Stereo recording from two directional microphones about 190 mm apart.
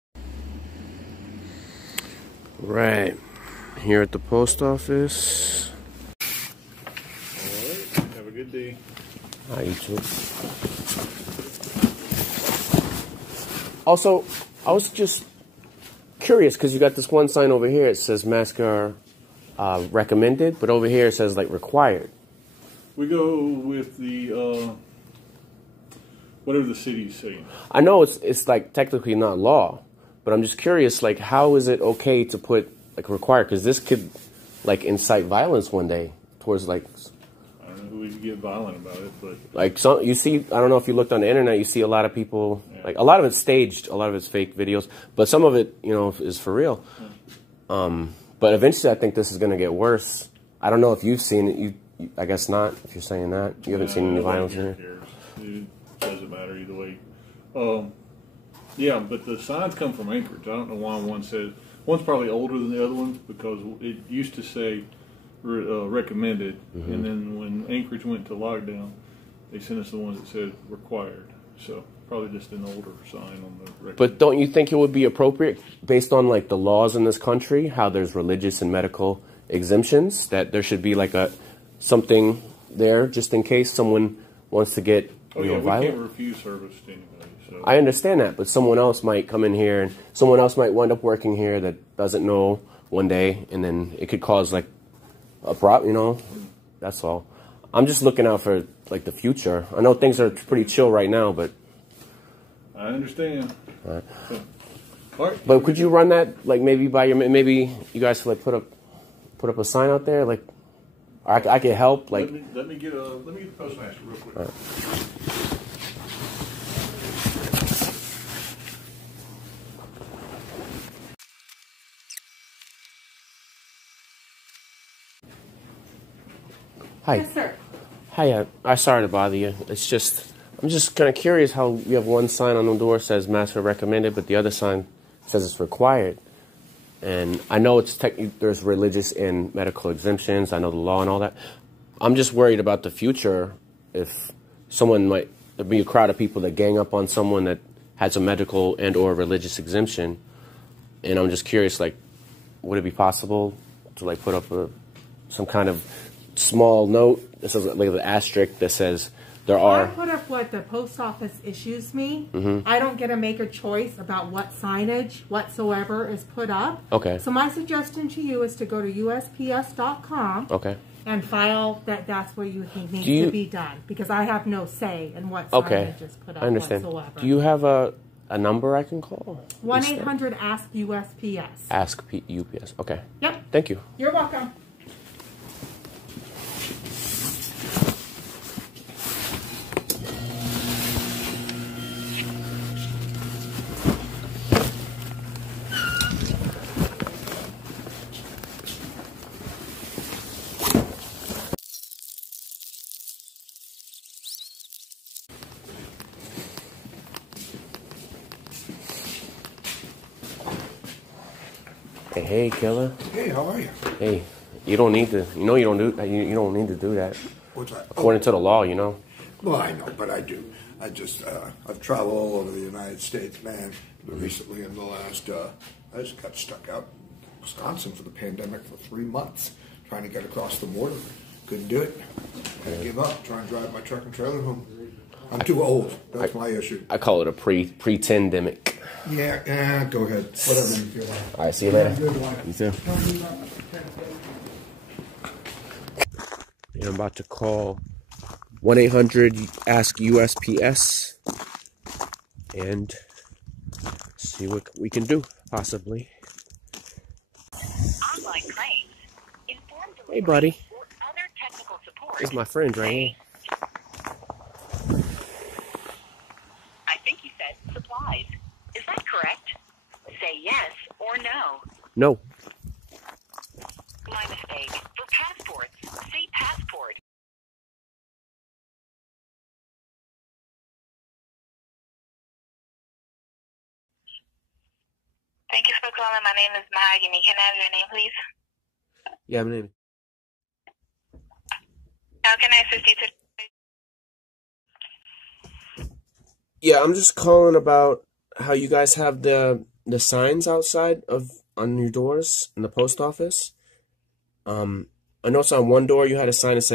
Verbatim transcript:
Right, here at the post office. Alright, have a good day. Hi, you too. Also, I was just curious because you got this one sign over here. It says masks are uh, recommended, but over here it says like required. We go with the uh, whatever the city's saying. I know it's it's like technically not law, but I'm just curious, like how is it okay to put like required? Because this could like incite violence one day towards like. I don't know who would get violent about it, but like some you see. I don't know if you looked on the internet, you see a lot of people. Yeah. Like a lot of it's staged, a lot of it's fake videos, but some of it, you know, is for real. Yeah. Um, but eventually, I think this is going to get worse. I don't know if you've seen it. You, you I guess not. If you're saying that, you haven't yeah, seen any violence here. It doesn't matter either way. Um, yeah, but the signs come from Anchorage. I don't know why one says one's probably older than the other ones because it used to say re, uh, recommended, mm-hmm. and then when Anchorage went to lockdown, they sent us the ones that said required. So. Probably just an older sign on the record. But don't you think it would be appropriate, based on like the laws in this country, how there's religious and medical exemptions, that there should be like a something there just in case someone wants to get oh, you know, yeah, violent? We can't refuse service to anybody. So. I understand that, but someone else might come in here, and someone else might wind up working here that doesn't know one day, and then it could cause like a problem. You know, mm. That's all. I'm just looking out for like the future. I know things are pretty chill right now, but. I understand. All right. So, all right. But could you run that like maybe by your maybe you guys could like put up put up a sign out there like I, I could help like. Let me, let me get a let me get the postmaster real quick. All right. Hi. Yes, sir. Hi. Uh, I'm sorry to bother you. It's just. I'm just kind of curious how you have one sign on the door that says masks are recommended, but the other sign says it's required. And I know it's tech, there's religious and medical exemptions. I know the law and all that. I'm just worried about the future if someone might there'd be a crowd of people that gang up on someone that has a medical and or religious exemption. And I'm just curious, like, would it be possible to like put up a some kind of small note. This is like an asterisk that says there are. I put up what the post office issues me. Mm-hmm. I don't get to make a choice about what signage whatsoever is put up. Okay. So my suggestion to you is to go to U S P S dot com. Okay. And file that that's where you think needs you, to be done, because I have no say in what okay. signage is put up I understand. whatsoever. Do you have a, a number I can call? one eight hundred ask U S P S. Ask U P S. Okay. Yep. Thank you. You're welcome. Hey, hey, killer. Hey, how are you? Hey, you don't need to. You know you don't do. You, you don't need to do that. What's that? According oh. to the law, you know. Well, I know, but I do. I just uh, I've traveled all over the United States, man. Mm-hmm. Recently, in the last, uh, I just got stuck out in Wisconsin for the pandemic for three months, trying to get across the border. Couldn't do it. I yeah. gave up. Trying to drive my truck and trailer home. I'm too old. That's I, my issue. I call it a pre pre-tendemic. Yeah, yeah, go ahead. Whatever you feel like. All right, see you later. You too. Yeah, I'm about to call one eight hundred ask U S P S and see what we can do, possibly. Online claims, hey, buddy. Other technical support. Here's my friend right here. I think you said supplies. Is that correct? Say yes or no. No. My mistake. For passports, say passport. Thank you for calling. My name is Mahogany. Can I have your name, please? Yeah, my name. How can I assist you today? Yeah, I'm just calling about how you guys have the the signs outside of on your doors in the post office. Um, I noticed on one door you had a sign that said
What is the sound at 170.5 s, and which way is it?
Speech, 5° right (ahead or behind).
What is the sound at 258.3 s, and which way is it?
Music, 45° right (ahead or behind).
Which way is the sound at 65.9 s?
20° right (ahead or behind).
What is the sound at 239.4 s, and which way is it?
Speech, 40° left (ahead or behind).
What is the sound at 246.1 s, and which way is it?
Walk, 20° left (ahead or behind).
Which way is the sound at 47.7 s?
Centre (ahead or behind).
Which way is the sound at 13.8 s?
10° right (ahead or behind).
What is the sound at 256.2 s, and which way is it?
Crumpling, 20° left (ahead or behind).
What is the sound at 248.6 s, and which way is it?
Speech, 50° right (ahead or behind).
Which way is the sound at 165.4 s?
10° right (ahead or behind).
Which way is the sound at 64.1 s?
25° right (ahead or behind).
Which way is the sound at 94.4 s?
10° right (ahead or behind).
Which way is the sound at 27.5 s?
10° right (ahead or behind).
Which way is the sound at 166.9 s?
5° right (ahead or behind).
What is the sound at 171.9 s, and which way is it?
A woman's voice, 10° right (ahead or behind).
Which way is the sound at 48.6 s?
15° right (ahead or behind).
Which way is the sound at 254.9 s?
5° left (ahead or behind).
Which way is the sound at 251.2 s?
25° left (ahead or behind).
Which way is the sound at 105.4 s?
10° right (ahead or behind).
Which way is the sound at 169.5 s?
25° right (ahead or behind).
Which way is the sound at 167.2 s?
25° right (ahead or behind).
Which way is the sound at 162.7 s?
25° right (ahead or behind).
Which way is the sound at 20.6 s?
Centre (ahead or behind).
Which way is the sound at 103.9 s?
15° right (ahead or behind).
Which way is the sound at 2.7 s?
5° right (ahead or behind).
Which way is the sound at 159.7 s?
20° right (ahead or behind).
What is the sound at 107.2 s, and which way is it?
Speech, centre (ahead or behind).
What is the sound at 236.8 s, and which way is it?
Speech, 5° left (ahead or behind).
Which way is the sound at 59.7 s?
25° right (ahead or behind).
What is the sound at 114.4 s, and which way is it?
Speech, 10° right (ahead or behind).